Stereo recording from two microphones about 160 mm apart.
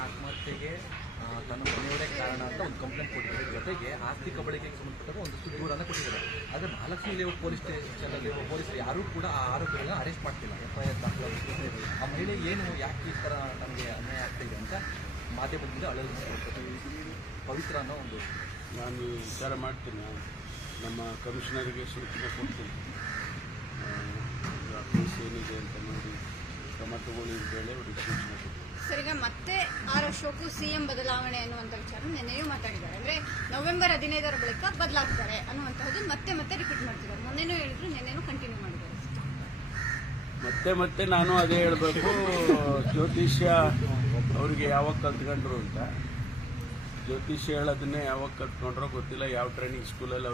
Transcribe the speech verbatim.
ಆತ್ಮಹತ್ಯೆಗೆ ತನ್ನ ಮನೆಯವರೇ ಕಾರಣ ಅಂತ ಒಂದು ಕಂಪ್ಲೇಂಟ್ ಕೊಟ್ಟಿದ್ದಾರೆ. ಜೊತೆಗೆ ಆಸ್ತಿ ಕಬಳಿಕೆಗೆ ಸಂಬಂಧಪಟ್ಟ ಒಂದಷ್ಟು ದೂರನ್ನು ಕೊಟ್ಟಿದ್ದಾರೆ. ಆದರೆ ಮಹಾಲಕ್ಷ್ಮಿ ಲೇಔಟ್ ಪೊಲೀಸ್ ಸ್ಟೇಷನಲ್ಲಿ ಪೊಲೀಸರು ಯಾರೂ ಕೂಡ ಆ ಆರೋಪಿಗಳನ್ನ ಅರೆಸ್ಟ್ ಮಾಡ್ತಿಲ್ಲ. ಎಫ್ ಐ ಆರ್ ದಾಖಲಾಗಿದೆ. ಆ ಮಹಿಳೆ ಏನು ಯಾಕೆ ಈ ಥರ ನಮಗೆ ಅನ್ಯಾಯ ಆಗ್ತಾಯಿದೆ ಅಂತ ಮಾಧ್ಯಮದಿಂದ ಅಳಲು ಪವಿತ್ರ ಅನ್ನೋ ಒಂದು ನಾನು ವಿಚಾರ ಮಾಡ್ತೀನಿ. ನಮ್ಮ ಕಮಿಷನರ್ಗೆ ಸೂಚನೆ ಕೊಡ್ತೀನಿ, ಕೇಸ್ ಏನಿದೆ ಅಂತ ನೋಡಿ ಕ್ರಮ ತಗೊಳ್ಳಿ ಅಂತ ಹೇಳಿ ಅವರಿಗೆ ಸೂಚನೆ ಕೊಡ್ತೀನಿ. ಸರ್, ಈಗ ಮತ್ತೆ ಆರ್ ಅಶೋಕ್ ಸಿಎಂ ಬದಲಾವಣೆ ಅನ್ನುವಂಥ ವಿಚಾರ ನೆನ್ನೆಯೂ ಮಾತಾಡಿದ್ದಾರೆ. ಅಂದರೆ ನವೆಂಬರ್ ಹದಿನೈದರ ಬಳಿಕ ಬದಲಾಗ್ತಾರೆ ಅನ್ನುವಂಥದ್ದು ಮತ್ತೆ ಮತ್ತೆ ರಿಪೀಟ್ ಮಾಡ್ತಿದ್ದಾರೆ. ಮೊನ್ನೆನೂ ಹೇಳಿದ್ರು, ನೆನ್ನೆನೂ ಕಂಟಿನ್ಯೂ ಮಾಡಿದ್ದಾರೆ. ಮತ್ತೆ ಮತ್ತೆ ನಾನು ಅದೇ ಹೇಳಬೇಕು, ಜ್ಯೋತಿಷ್ಯ ಅವರಿಗೆ ಯಾವಾಗ ಕಲ್ತ್ಕೊಂಡ್ರು ಅಂತ. ಜ್ಯೋತಿಷ್ಯ ಹೇಳೋದನ್ನೇ ಯಾವಾಗ ಕಲ್ತ್ಕೊಂಡ್ರೋ ಗೊತ್ತಿಲ್ಲ, ಯಾವ ಟ್ರೈನಿಂಗ್ ಸ್ಕೂಲಲ್ಲಿ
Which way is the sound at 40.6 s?
5° left (ahead or behind).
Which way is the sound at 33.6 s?
40° left (ahead or behind).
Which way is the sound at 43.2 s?
40° left (ahead or behind).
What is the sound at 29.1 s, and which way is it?
A woman's voice, 45° left (ahead or behind).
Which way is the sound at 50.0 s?
Centre (ahead or behind).